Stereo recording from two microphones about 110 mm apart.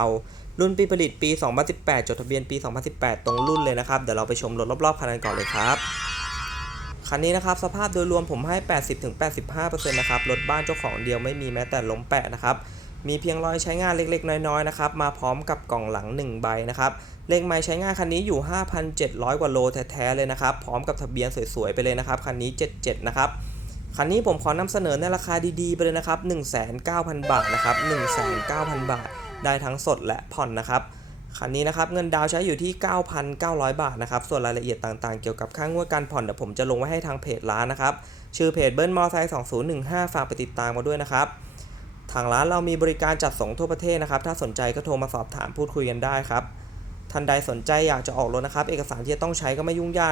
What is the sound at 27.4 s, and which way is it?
Speech, centre (ahead or behind).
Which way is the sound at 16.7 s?
35° right (ahead or behind).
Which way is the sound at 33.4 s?
40° right (ahead or behind).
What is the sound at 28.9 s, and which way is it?
Speech, 35° right (ahead or behind).